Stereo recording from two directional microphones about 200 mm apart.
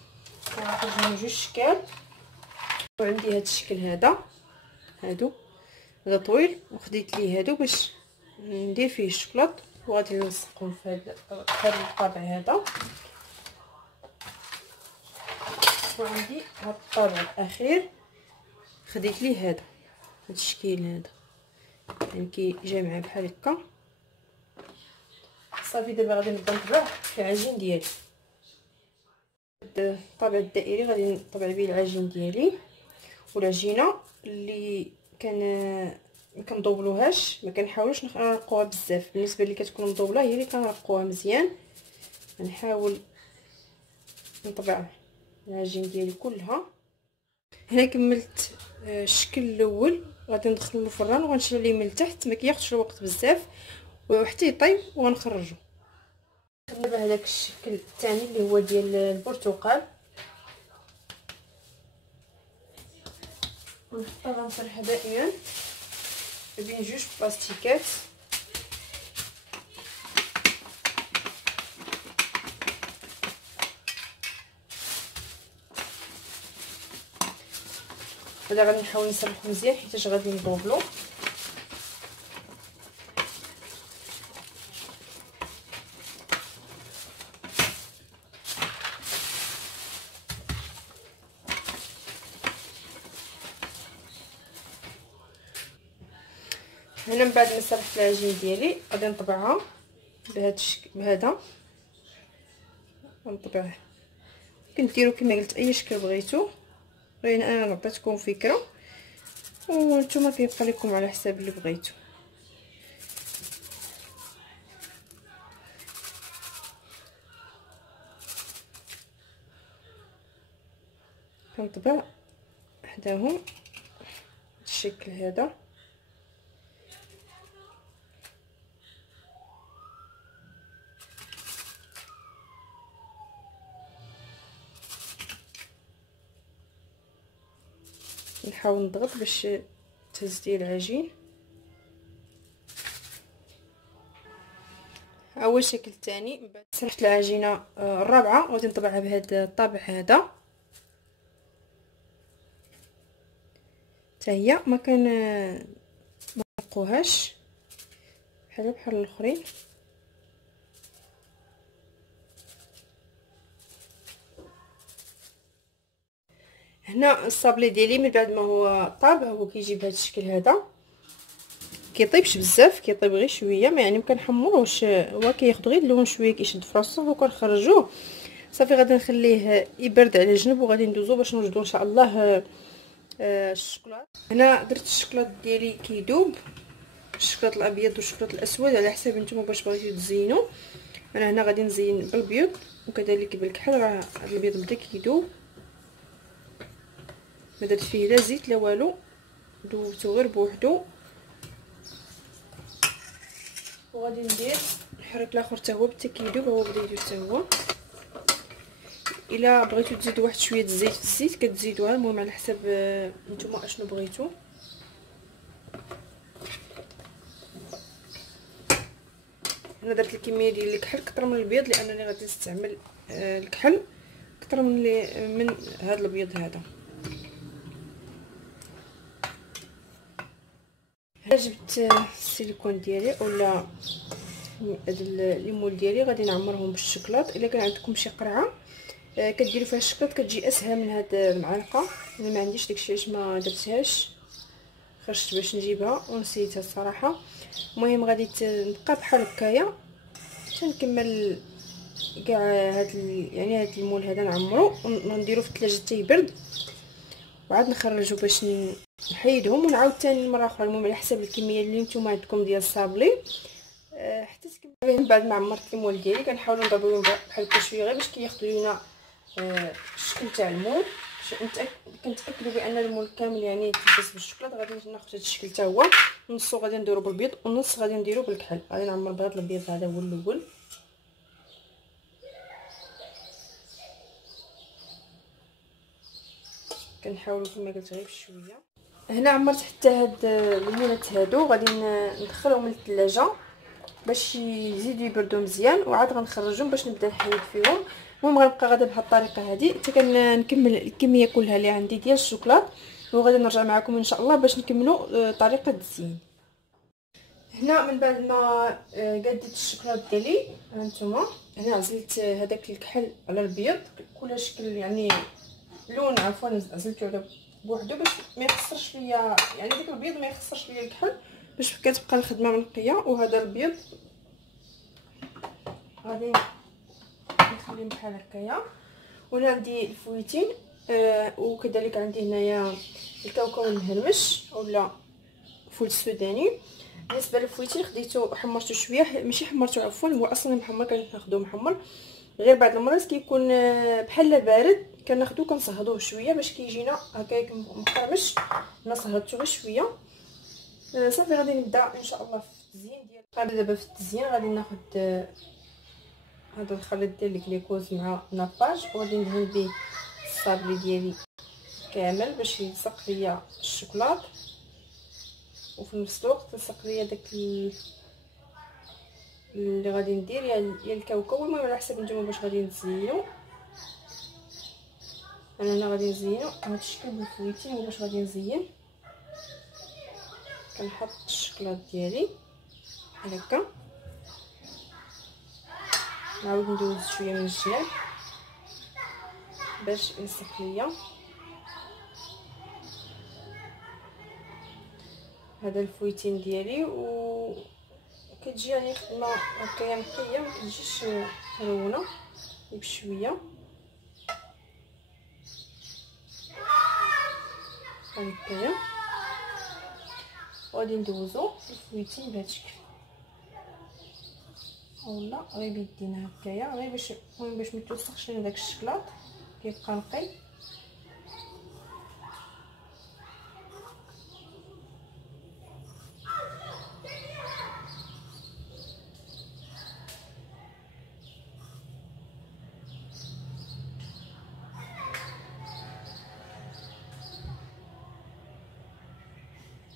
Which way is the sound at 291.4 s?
10° left (ahead or behind).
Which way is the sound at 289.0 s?
50° left (ahead or behind).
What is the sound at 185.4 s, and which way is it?
Speech, 50° right (ahead or behind).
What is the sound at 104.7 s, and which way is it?
Speech, 50° left (ahead or behind).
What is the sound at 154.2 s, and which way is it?
Speech, 50° left (ahead or behind).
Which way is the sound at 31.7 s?
45° left (ahead or behind).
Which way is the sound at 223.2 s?
50° right (ahead or behind).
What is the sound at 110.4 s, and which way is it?
Speech, 50° left (ahead or behind).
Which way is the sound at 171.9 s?
40° left (ahead or behind).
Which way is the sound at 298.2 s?
20° left (ahead or behind).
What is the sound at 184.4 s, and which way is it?
Speech, 50° right (ahead or behind).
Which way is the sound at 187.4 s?
55° right (ahead or behind).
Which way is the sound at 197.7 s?
55° right (ahead or behind).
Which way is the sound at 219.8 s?
50° right (ahead or behind).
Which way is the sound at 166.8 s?
35° left (ahead or behind).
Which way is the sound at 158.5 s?
45° left (ahead or behind).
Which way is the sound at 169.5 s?
40° left (ahead or behind).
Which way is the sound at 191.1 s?
55° right (ahead or behind).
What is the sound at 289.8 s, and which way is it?
Speech, 35° left (ahead or behind).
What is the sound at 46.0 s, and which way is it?
Speech, 40° left (ahead or behind).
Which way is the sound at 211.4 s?
50° right (ahead or behind).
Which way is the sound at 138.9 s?
45° left (ahead or behind).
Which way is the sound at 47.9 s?
40° left (ahead or behind).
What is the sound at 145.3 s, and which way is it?
Speech, 35° left (ahead or behind).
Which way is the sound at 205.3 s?
50° right (ahead or behind).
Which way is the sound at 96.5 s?
45° left (ahead or behind).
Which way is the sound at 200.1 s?
55° right (ahead or behind).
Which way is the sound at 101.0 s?
45° left (ahead or behind).